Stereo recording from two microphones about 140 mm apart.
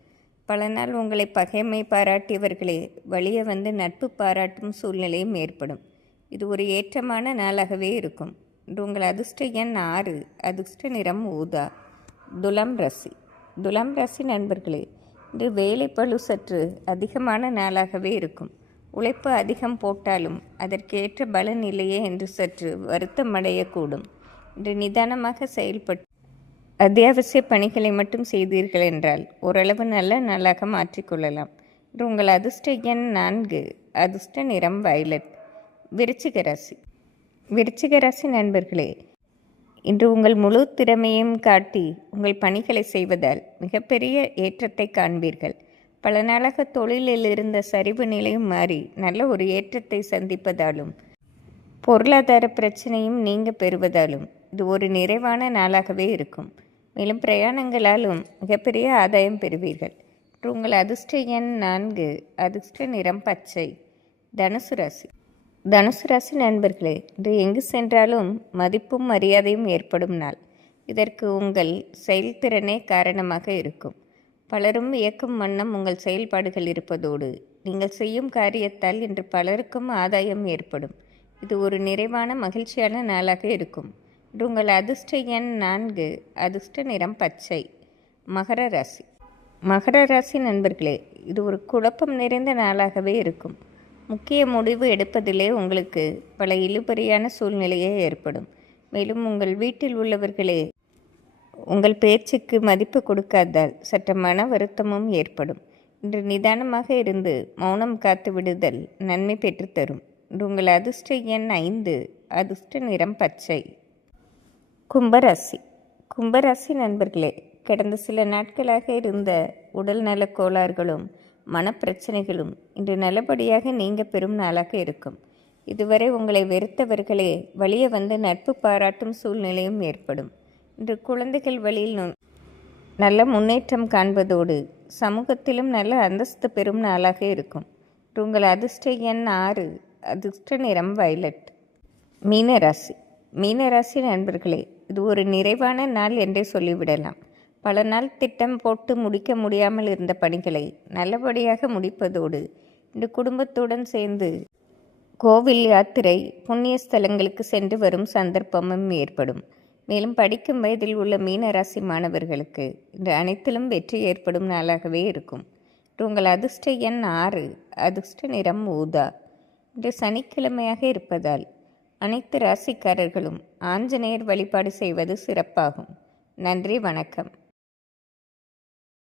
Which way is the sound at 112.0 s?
30° left (ahead or behind).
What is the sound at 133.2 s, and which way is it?
A woman's voice, 10° left (ahead or behind).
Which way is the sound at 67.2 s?
25° left (ahead or behind).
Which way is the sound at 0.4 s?
25° left (ahead or behind).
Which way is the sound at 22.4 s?
20° left (ahead or behind).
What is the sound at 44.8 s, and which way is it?
A woman's voice, 30° left (ahead or behind).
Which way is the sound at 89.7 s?
25° left (ahead or behind).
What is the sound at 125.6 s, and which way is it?
A woman's voice, 35° left (ahead or behind).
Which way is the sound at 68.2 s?
10° left (ahead or behind).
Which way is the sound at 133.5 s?
20° left (ahead or behind).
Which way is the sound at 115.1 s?
20° left (ahead or behind).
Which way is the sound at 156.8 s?
20° left (ahead or behind).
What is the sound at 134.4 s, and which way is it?
A woman's voice, 20° left (ahead or behind).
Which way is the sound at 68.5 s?
20° left (ahead or behind).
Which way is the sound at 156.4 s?
10° left (ahead or behind).